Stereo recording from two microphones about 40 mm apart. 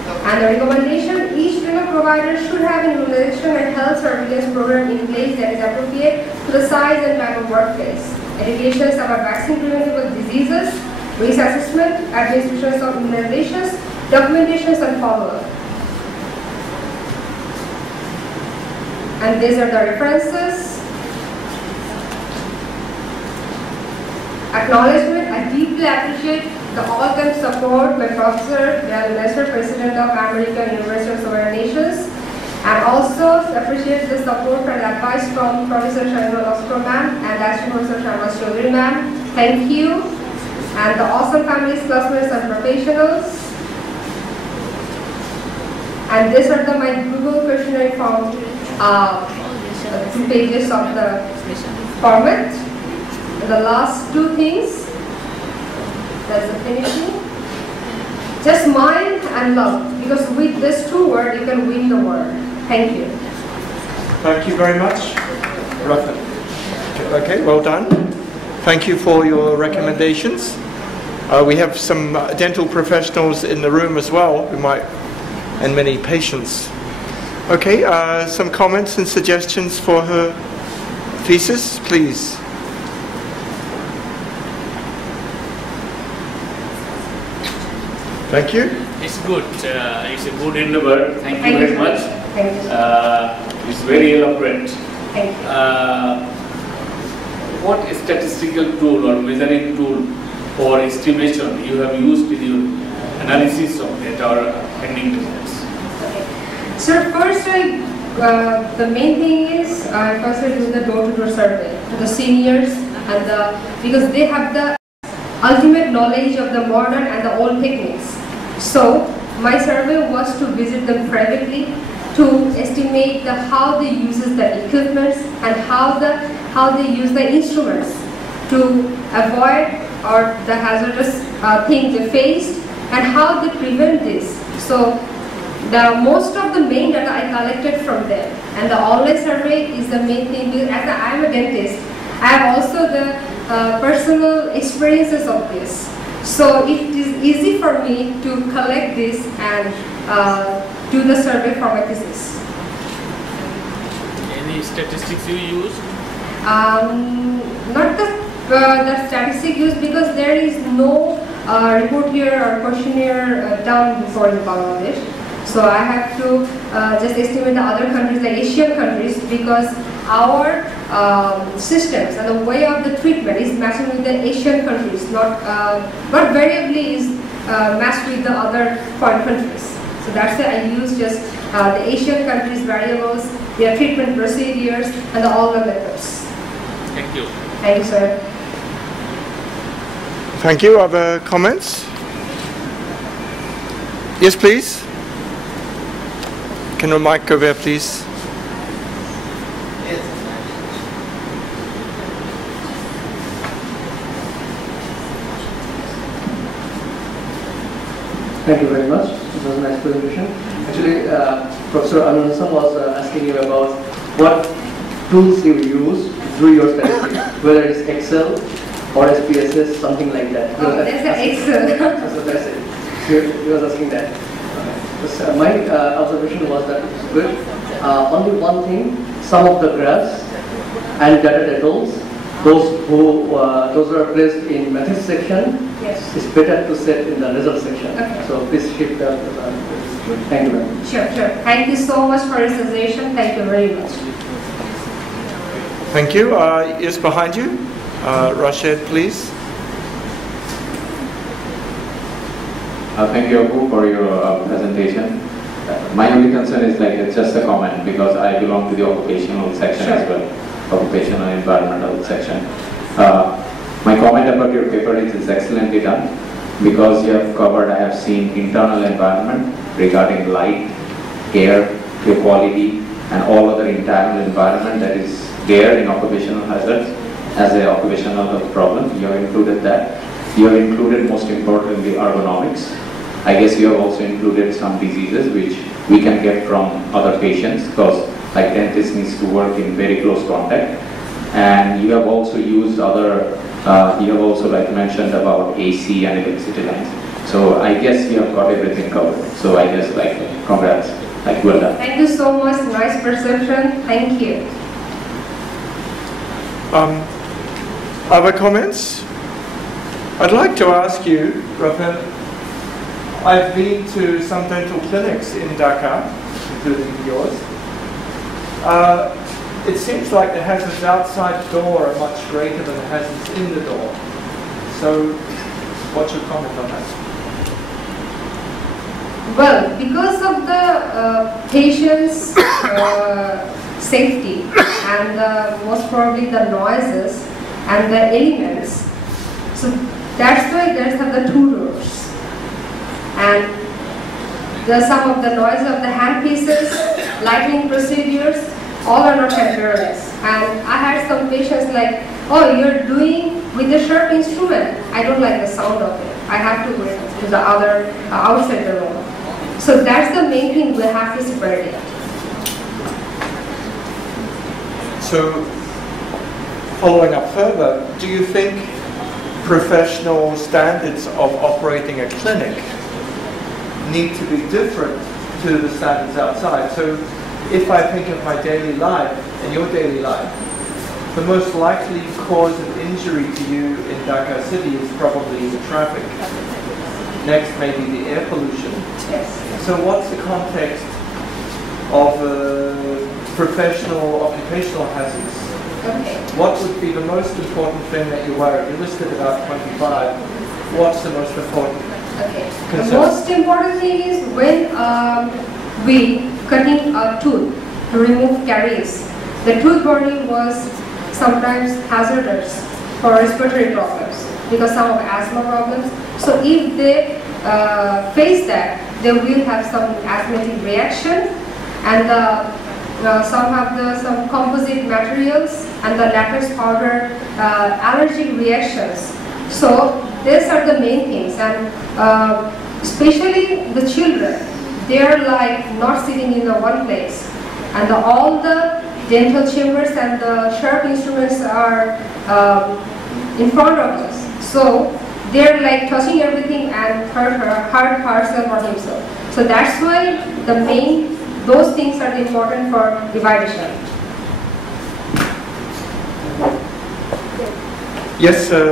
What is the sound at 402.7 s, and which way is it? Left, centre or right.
A woman's voice, centre.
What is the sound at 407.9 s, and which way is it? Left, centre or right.
A woman's voice, centre.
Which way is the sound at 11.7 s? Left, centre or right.
Centre.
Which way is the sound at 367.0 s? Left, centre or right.
Left.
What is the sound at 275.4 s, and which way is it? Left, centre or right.
A man's voice, centre.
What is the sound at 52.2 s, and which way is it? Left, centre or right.
Speech, centre.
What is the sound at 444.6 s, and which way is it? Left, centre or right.
A woman's voice, centre.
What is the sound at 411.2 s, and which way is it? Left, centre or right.
A woman's voice, centre.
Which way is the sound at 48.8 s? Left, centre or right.
Centre.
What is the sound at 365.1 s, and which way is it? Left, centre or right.
A woman's voice, centre.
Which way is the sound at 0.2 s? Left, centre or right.
Centre.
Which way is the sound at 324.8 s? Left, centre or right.
Centre.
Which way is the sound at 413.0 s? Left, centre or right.
Centre.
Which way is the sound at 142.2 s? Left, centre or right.
Centre.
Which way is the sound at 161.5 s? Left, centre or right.
Centre.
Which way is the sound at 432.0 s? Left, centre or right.
Centre.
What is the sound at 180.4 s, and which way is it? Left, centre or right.
A woman's voice, centre.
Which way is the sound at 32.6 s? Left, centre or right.
Centre.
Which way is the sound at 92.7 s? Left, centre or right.
Centre.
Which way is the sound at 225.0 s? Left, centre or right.
Centre.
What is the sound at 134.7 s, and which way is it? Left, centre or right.
A woman's voice, centre.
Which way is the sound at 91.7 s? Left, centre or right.
Centre.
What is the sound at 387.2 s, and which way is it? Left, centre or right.
A man's voice, centre.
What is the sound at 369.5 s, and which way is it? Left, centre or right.
A man's voice, centre.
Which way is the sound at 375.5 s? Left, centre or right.
Centre.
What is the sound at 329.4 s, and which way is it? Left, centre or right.
A woman's voice, centre.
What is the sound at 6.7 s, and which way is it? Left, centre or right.
A woman's voice, centre.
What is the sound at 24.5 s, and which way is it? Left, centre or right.
A woman's voice, centre.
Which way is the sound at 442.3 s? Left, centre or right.
Centre.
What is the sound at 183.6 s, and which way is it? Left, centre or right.
A woman's voice, centre.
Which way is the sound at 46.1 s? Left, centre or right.
Centre.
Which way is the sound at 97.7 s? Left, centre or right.
Centre.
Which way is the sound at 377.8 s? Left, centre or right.
Centre.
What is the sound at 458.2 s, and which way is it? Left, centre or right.
A woman's voice, centre.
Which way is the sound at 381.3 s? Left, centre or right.
Centre.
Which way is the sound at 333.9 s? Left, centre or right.
Centre.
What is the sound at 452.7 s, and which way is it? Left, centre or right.
A woman's voice, centre.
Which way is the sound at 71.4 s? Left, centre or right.
Centre.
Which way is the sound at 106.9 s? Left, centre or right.
Centre.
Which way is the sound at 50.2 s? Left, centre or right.
Centre.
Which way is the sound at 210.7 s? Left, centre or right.
Centre.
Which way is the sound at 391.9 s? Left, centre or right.
Centre.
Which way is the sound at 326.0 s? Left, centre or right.
Centre.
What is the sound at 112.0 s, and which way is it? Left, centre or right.
A woman's voice, centre.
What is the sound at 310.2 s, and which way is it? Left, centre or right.
A man's voice, centre.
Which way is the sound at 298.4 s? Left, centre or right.
Centre.